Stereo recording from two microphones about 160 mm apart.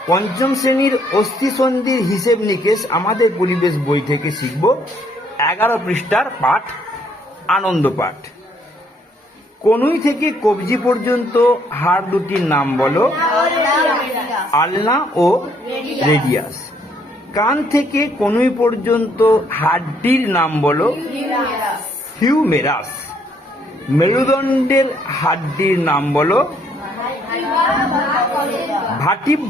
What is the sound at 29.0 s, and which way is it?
A woman's voice, 20° left (ahead or behind).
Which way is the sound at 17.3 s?
20° left (ahead or behind).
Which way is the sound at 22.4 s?
20° left (ahead or behind).